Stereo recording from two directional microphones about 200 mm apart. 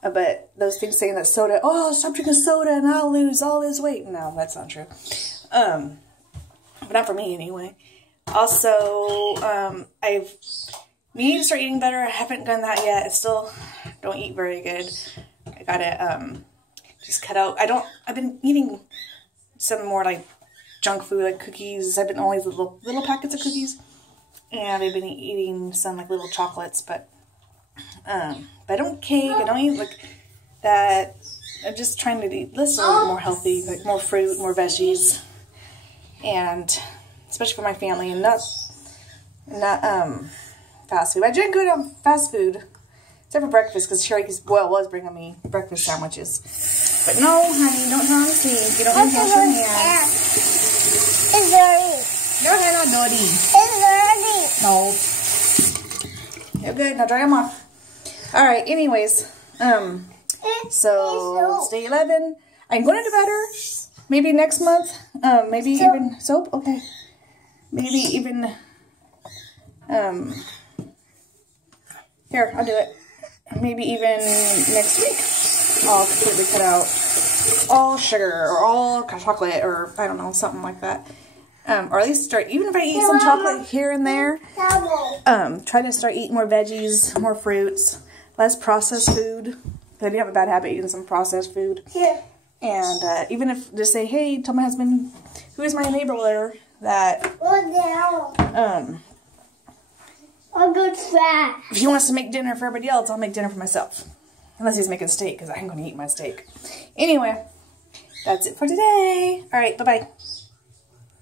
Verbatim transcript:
But those things saying that soda, oh, stop drinking soda and I'll lose all this weight. No, that's not true. Um, but not for me anyway. Also, um, I've need to start eating better. I haven't done that yet. I still don't eat very good. I gotta um, just cut out. I don't, I've been eating some more like junk food, like cookies. I've been always little, little packets of cookies. And I've been eating some like little chocolates, but um, but I don't cake. I don't eat like that. I'm just trying to eat this a little more healthy, like more fruit, more veggies, and especially for my family, and not not um fast food. I didn't go on fast food except for breakfast because Sherry well was bringing me breakfast sandwiches. But no, honey, don't turn on the sink. You don't want to wash your hands. It's dirty. No, they're not dirty. It's dirty. No. You're good. Now dry them off. All right. Anyways, um, so it's day eleven. I'm going to do better. Maybe next month. Um, maybe soap. even soap. Okay. Maybe even. Um. Here, I'll do it. Maybe even next week, I'll completely cut out all sugar or all chocolate or I don't know, something like that. Um, or at least start, even if I eat some chocolate here and there, um, try to start eating more veggies, more fruits, less processed food. I do have a bad habit eating some processed food. Yeah. And uh, even if, just say, hey, tell my husband, who is my neighbor there, that, um, if he wants to make dinner for everybody else, I'll make dinner for myself. Unless he's making steak, because I'm going to eat my steak. Anyway, that's it for today. All right, bye-bye.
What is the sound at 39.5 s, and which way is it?
Speech, centre (ahead or behind).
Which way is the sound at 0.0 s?
5° left (ahead or behind).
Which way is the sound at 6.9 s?
10° left (ahead or behind).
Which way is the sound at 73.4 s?
Centre (ahead or behind).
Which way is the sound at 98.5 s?
5° left (ahead or behind).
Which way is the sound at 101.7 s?
Centre (ahead or behind).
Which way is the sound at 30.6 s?
15° left (ahead or behind).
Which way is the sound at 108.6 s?
10° left (ahead or behind).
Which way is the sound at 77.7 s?
5° right (ahead or behind).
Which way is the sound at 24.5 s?
10° left (ahead or behind).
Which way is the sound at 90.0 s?
10° right (ahead or behind).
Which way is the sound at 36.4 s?
15° left (ahead or behind).